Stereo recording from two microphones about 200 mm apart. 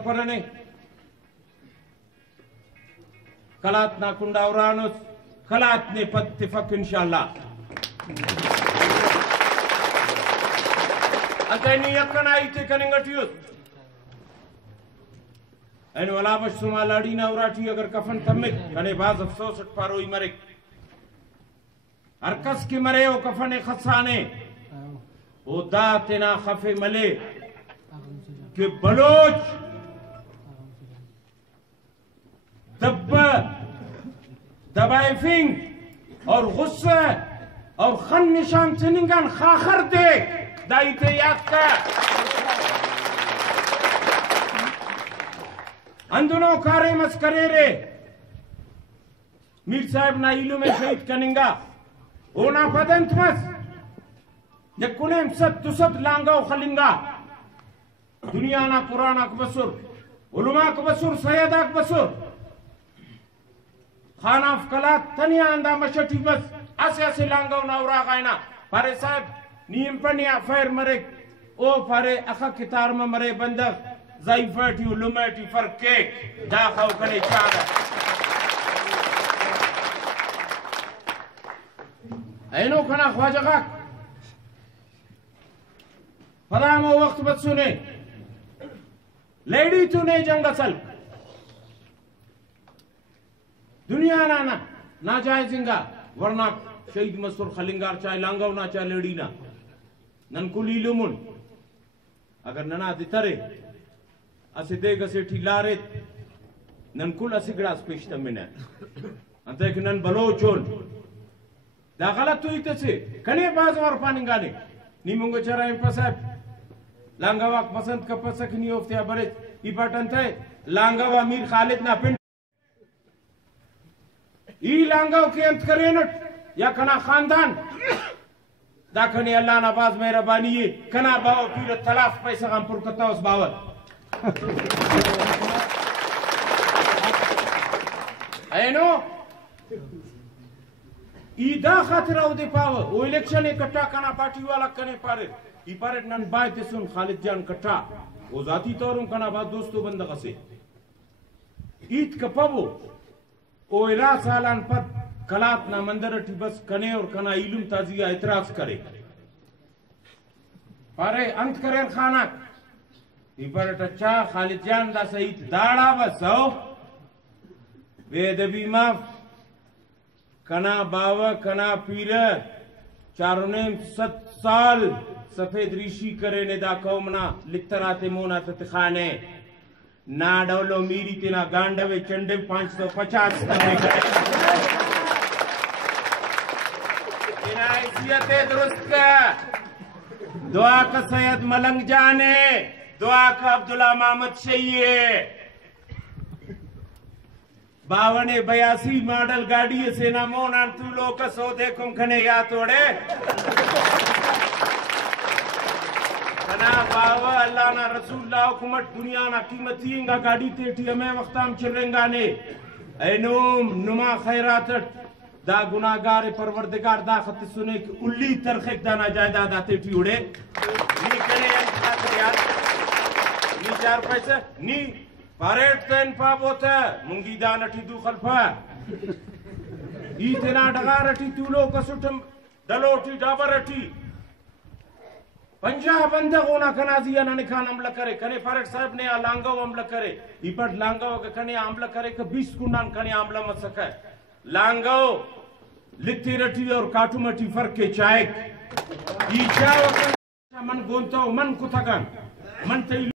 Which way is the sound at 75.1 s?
15° right (ahead or behind).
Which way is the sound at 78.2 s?
10° left (ahead or behind).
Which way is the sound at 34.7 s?
15° right (ahead or behind).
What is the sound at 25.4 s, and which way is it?
A man's voice, 20° right (ahead or behind).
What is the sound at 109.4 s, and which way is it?
A man's voice, 20° right (ahead or behind).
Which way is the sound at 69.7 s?
20° right (ahead or behind).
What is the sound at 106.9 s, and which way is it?
A man's voice, 20° right (ahead or behind).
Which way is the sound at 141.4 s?
20° right (ahead or behind).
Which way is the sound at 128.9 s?
20° right (ahead or behind).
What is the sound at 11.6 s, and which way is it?
A man's voice, 15° right (ahead or behind).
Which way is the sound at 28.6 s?
15° right (ahead or behind).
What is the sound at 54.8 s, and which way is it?
A man's voice, 15° right (ahead or behind).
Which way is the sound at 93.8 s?
20° right (ahead or behind).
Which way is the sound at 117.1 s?
20° right (ahead or behind).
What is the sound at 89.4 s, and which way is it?
A man's voice, 20° right (ahead or behind).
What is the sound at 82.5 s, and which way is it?
A man's voice, 20° right (ahead or behind).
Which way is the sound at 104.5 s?
15° right (ahead or behind).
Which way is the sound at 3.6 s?
20° right (ahead or behind).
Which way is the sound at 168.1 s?
20° right (ahead or behind).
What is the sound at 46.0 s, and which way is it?
A man's voice, 15° right (ahead or behind).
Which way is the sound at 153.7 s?
20° right (ahead or behind).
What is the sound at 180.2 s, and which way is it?
A man's voice, 20° right (ahead or behind).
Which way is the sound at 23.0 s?
20° right (ahead or behind).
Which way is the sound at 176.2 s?
20° right (ahead or behind).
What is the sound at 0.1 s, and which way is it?
A man's voice, 15° right (ahead or behind).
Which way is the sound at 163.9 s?
15° right (ahead or behind).